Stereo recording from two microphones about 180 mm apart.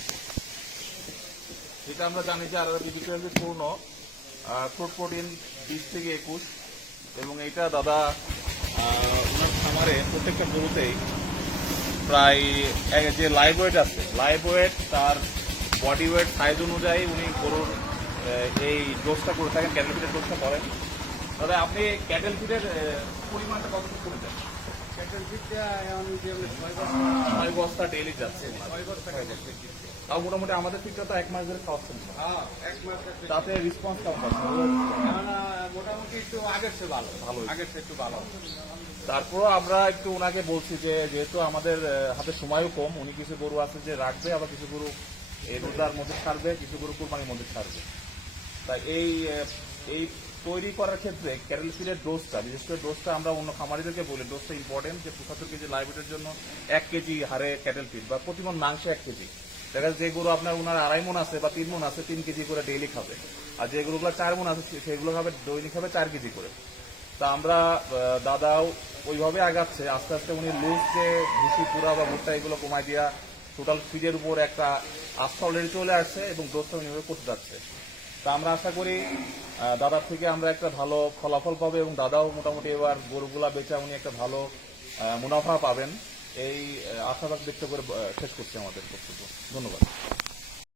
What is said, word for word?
যেটা আমরা জানি যে আরআরবি বিক্রয়ের পূর্ণ ফ্রুট প্রোটিন বিশ থেকে একুশ, এবং এটা দাদা ওনার খামারে প্রত্যেকটা গরুতেই প্রায় যে লাইভ ওয়েট আছে, লাইভ ওয়েট তার বডি ওয়েট সাইজ অনুযায়ী উনি গরুর এই ডোজটা করে থাকেন, ক্যাটেল ফিডের ডোজটা করেন। দাদা আপনি ক্যাটেল ফিডের পরিমাণটা কতটুকু করে দেন? ক্যাটেল ফিডটা এখন ছয় বস্তা ডেইলি যাচ্ছে, ছয় বস্তা যাচ্ছে। তাও মোটামুটি আমাদের ফিডটা তো এক মাস ধরে খাওয়াচ্ছেন, হ্যাঁ এক মাস। তাতে রেসপন্স কেমন পাচ্ছেন? মোটামুটি একটু আগের চেয়ে ভালো, ভালো আগের চেয়ে একটু ভালো। তারপরও আমরা একটু ওনাকে বলছি যে যেহেতু আমাদের হাতে সময়ও কম, উনি কিছু গরু আছে যে রাখবে, আবার কিছু গরু এই রোজার মধ্যে ছাড়বে, কিছু গরু কোরবানির মধ্যে ছাড়বে। তাই এই এই তৈরি করার ক্ষেত্রে ক্যাটেল ফিডের ডোজটা, বিশেষ করে ডোজটা আমরা অন্য খামারিদেরকে বলি ডোজটা ইম্পর্টেন্ট, যে পঁচাত্তর কেজি লাইভেটের জন্য এক কেজি হারে ক্যাটেল ফিড বা প্রতিমন মাংসে এক কেজি। দেখা যাচ্ছে যে গরু আপনার ওনার আড়াই মন আছে বা তিন মন আছে, তিন কেজি করে ডেইলি খাবে, আর যে গরুগুলো চার মন আছে সেগুলো খাবে দৈনিক খাবে চার কেজি করে। তা আমরা দাদাও ওইভাবে আগাচ্ছে, আস্তে আস্তে উনি লুজ যে ভুসি পুরা বা ভুট্টা এগুলো কমাই দিয়া টোটাল ফিডের উপর একটা আস্থা অলরেডি চলে আসছে এবং ডোজটা উনিভাবে করতে যাচ্ছে। তা আমরা আশা করি দাদার থেকে আমরা একটা ভালো ফলাফল পাবো এবং দাদাও মোটামুটি এবার গরুগুলা বেচা উনি একটা ভালো মুনাফা পাবেন, এই আশাবাদ ব্যক্ত করে শেষ করছি আমাদের বক্তব্য। ধন্যবাদ।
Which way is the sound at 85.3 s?
15° left (ahead or behind).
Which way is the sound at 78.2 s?
20° left (ahead or behind).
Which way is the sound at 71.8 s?
20° left (ahead or behind).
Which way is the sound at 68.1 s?
15° left (ahead or behind).